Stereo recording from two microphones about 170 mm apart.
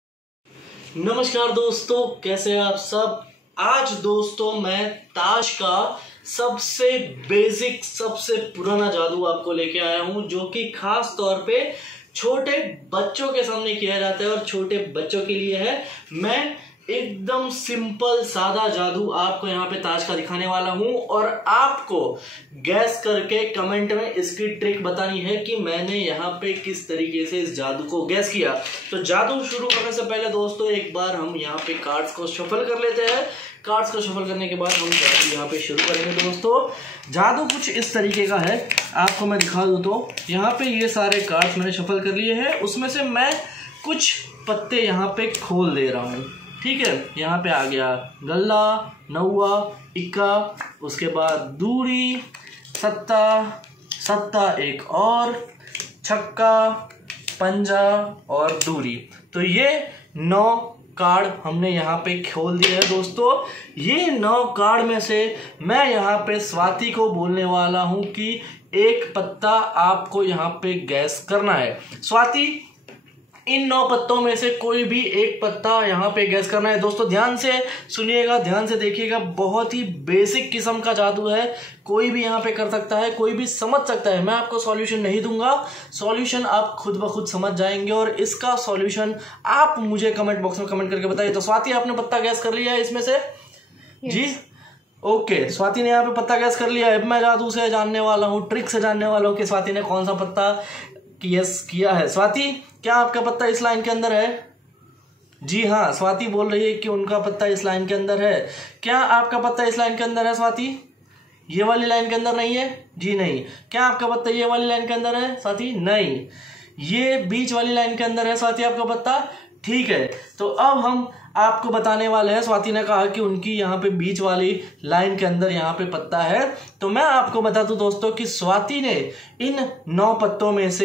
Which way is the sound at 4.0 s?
Centre (ahead or behind).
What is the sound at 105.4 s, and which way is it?
Speech, centre (ahead or behind).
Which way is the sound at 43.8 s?
5° right (ahead or behind).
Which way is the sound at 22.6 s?
Centre (ahead or behind).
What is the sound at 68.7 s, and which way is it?
Speech, 10° right (ahead or behind).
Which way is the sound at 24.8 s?
Centre (ahead or behind).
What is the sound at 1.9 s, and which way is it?
Speech, centre (ahead or behind).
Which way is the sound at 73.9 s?
5° right (ahead or behind).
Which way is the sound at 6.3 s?
Centre (ahead or behind).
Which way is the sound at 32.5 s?
Centre (ahead or behind).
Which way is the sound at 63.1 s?
5° left (ahead or behind).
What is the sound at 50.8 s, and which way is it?
Speech, 10° right (ahead or behind).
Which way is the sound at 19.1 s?
5° right (ahead or behind).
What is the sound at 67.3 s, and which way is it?
A man's voice, 20° right (ahead or behind).